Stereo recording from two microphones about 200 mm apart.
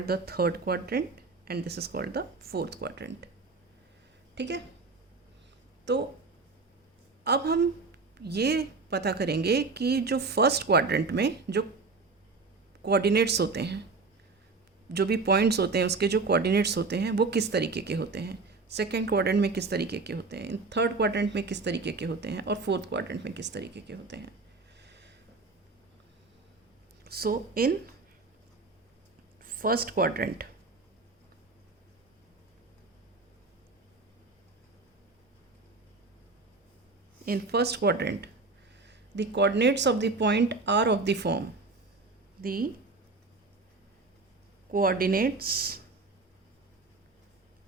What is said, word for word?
the third quadrant and this is called the fourth quadrant. ठीक है, तो अब हम ये पता करेंगे कि जो फर्स्ट क्वाड्रेंट में जो कोऑर्डिनेट्स होते हैं, जो भी पॉइंट्स होते हैं उसके जो कोऑर्डिनेट्स होते हैं वो किस तरीके के होते हैं, सेकेंड क्वाड्रेंट में किस तरीके के होते हैं, थर्ड क्वाड्रेंट में किस तरीके के होते हैं और फोर्थ क्वाड्रेंट में किस तरीके के होते हैं. सो in first quadrant in first quadrant the coordinates of the point are of the form, the coordinates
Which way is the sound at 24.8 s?
60° right (ahead or behind).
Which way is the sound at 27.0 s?
50° right (ahead or behind).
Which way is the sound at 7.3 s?
50° right (ahead or behind).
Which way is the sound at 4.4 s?
60° right (ahead or behind).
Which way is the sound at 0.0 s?
50° right (ahead or behind).